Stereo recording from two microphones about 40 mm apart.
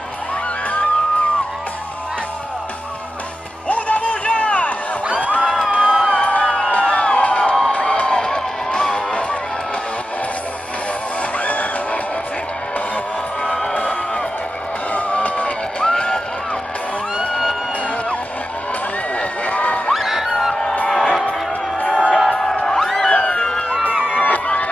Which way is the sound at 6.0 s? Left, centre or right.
Left.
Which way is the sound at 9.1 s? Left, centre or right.
Left.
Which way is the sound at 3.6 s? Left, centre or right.
Left.